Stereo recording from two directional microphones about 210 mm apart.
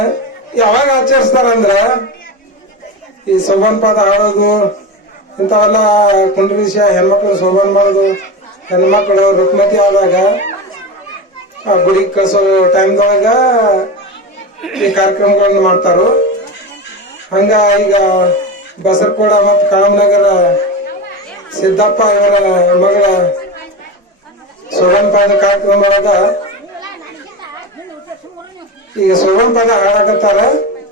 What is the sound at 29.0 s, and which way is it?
A man's voice, 40° left (ahead or behind).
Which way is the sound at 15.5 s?
40° left (ahead or behind).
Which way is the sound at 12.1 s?
40° left (ahead or behind).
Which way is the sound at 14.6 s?
Centre (ahead or behind).